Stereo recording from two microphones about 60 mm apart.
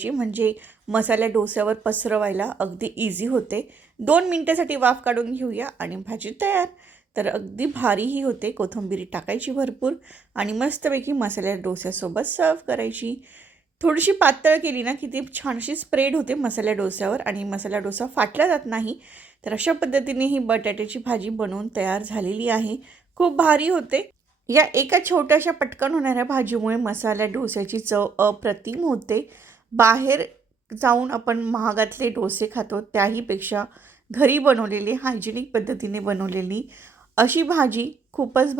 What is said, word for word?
म्हणजे मसाला डोस्यावर पसरवायला अगदी इझी होते. दोन मिनटासाठी वाफ काढून घेऊया आणि भाजी तयार. तर अगदी भारीही होते. कोथिंबीर टाकायची भरपूर आणि मस्तपैकी मसाला डोस्यासोबत सर्व करायची. थोडीशी पातळ केली ना की ती छानशी स्प्रेड होते मसाला डोस्यावर आणि मसाला डोसा फाटला जात नाही. तर अशा पद्धतीने ही बटाट्याची भाजी बनवून तयार झालेली आहे. खूप भारी होते. या एका छोट्याशा पटकन होणाऱ्या भाजीमुळे मसाला डोस्याची चव अप्रतिम होते. बाहेर जाऊन आपण महागातले डोसे खातो त्याहीपेक्षा घरी बनवलेली हायजेनिक पद्धतीने बनवलेली अशी भाजी खूपच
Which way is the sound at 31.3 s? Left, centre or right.
Right.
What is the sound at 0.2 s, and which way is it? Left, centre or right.
A woman's voice, right.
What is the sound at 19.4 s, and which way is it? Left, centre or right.
Speech, right.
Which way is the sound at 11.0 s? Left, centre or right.
Right.